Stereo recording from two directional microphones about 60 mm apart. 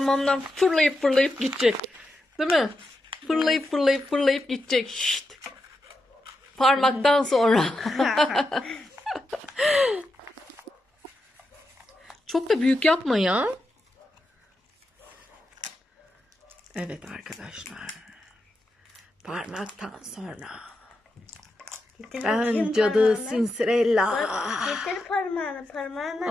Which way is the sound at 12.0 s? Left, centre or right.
Centre.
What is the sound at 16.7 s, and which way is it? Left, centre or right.
A woman's voice, centre.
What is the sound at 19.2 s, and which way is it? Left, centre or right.
A woman's voice, centre.